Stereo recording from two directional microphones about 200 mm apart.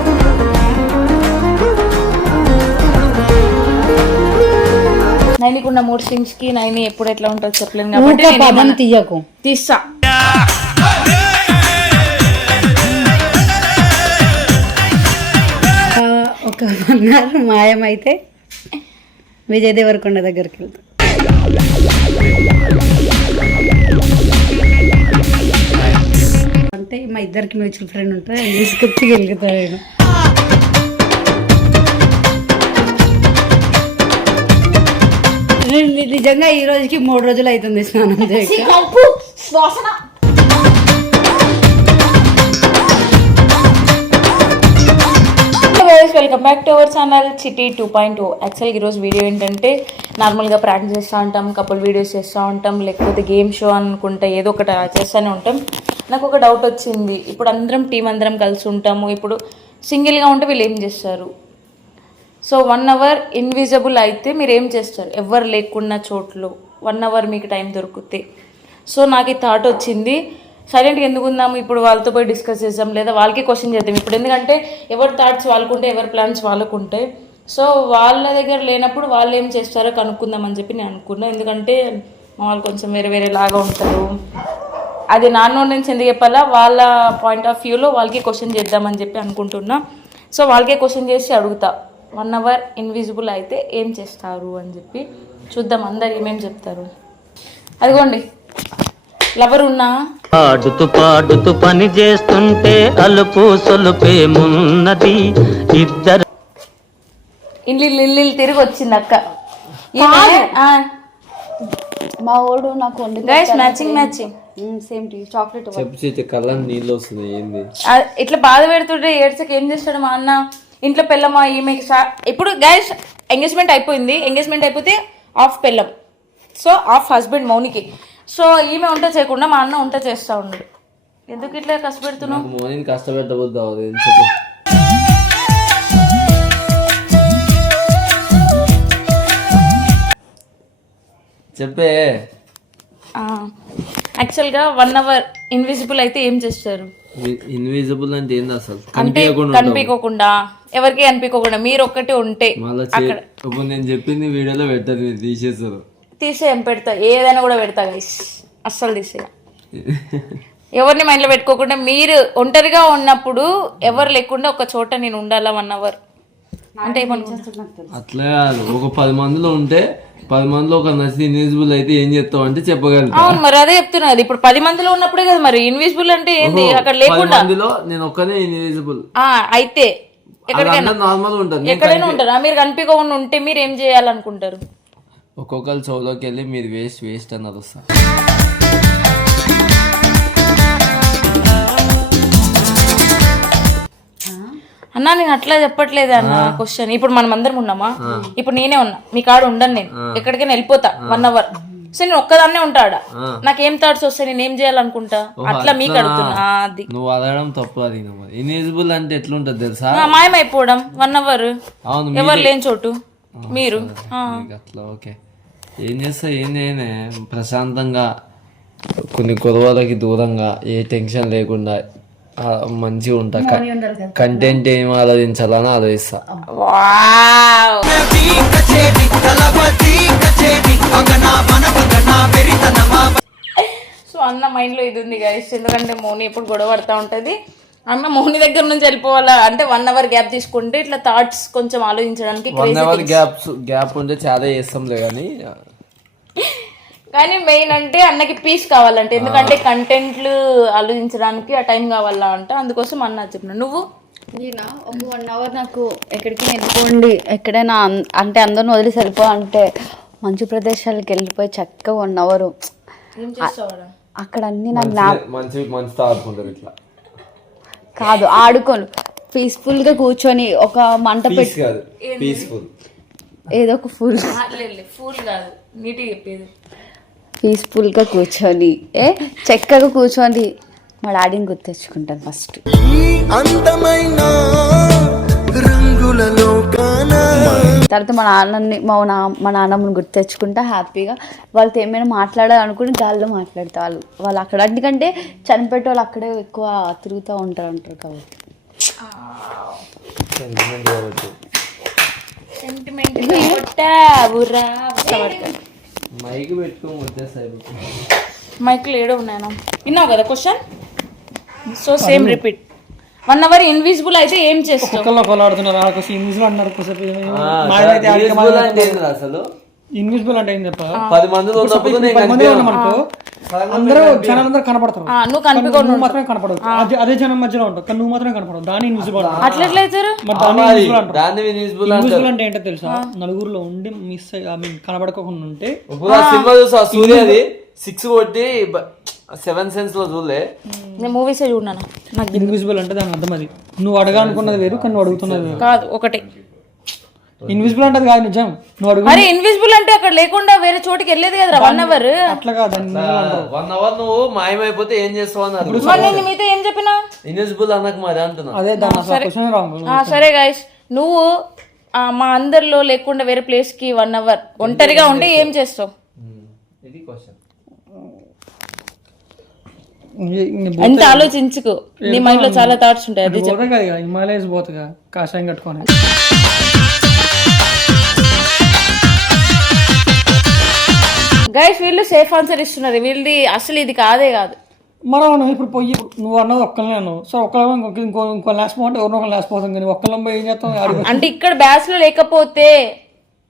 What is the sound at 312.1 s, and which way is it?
Speech, centre (ahead or behind).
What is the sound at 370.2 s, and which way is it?
Speech, 45° right (ahead or behind).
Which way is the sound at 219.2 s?
40° right (ahead or behind).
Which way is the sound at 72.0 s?
20° left (ahead or behind).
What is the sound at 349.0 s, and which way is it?
A woman's voice, centre (ahead or behind).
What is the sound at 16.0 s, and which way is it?
Speech, 50° right (ahead or behind).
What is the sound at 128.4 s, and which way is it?
A woman's voice, 15° left (ahead or behind).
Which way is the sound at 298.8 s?
40° left (ahead or behind).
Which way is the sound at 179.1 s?
Centre (ahead or behind).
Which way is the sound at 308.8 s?
25° left (ahead or behind).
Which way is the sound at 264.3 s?
15° left (ahead or behind).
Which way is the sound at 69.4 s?
Centre (ahead or behind).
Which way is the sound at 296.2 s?
25° left (ahead or behind).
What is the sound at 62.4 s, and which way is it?
A woman's voice, 5° left (ahead or behind).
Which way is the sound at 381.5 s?
10° right (ahead or behind).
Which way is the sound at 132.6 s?
30° right (ahead or behind).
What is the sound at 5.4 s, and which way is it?
Music, 15° left (ahead or behind).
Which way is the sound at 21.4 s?
Centre (ahead or behind).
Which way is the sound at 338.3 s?
5° left (ahead or behind).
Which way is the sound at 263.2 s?
5° right (ahead or behind).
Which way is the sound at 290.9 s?
40° left (ahead or behind).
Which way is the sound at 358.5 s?
20° right (ahead or behind).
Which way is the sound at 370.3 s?
50° right (ahead or behind).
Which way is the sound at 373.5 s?
55° right (ahead or behind).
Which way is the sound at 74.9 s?
30° left (ahead or behind).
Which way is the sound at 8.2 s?
30° right (ahead or behind).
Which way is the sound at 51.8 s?
15° left (ahead or behind).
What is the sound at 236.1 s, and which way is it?
Speech, 30° left (ahead or behind).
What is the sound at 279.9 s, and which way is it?
A woman's voice, 15° left (ahead or behind).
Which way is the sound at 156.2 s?
15° right (ahead or behind).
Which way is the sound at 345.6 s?
Centre (ahead or behind).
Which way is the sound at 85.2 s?
5° right (ahead or behind).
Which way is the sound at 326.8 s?
30° right (ahead or behind).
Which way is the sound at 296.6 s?
35° left (ahead or behind).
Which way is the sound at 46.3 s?
25° right (ahead or behind).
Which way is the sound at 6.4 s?
25° left (ahead or behind).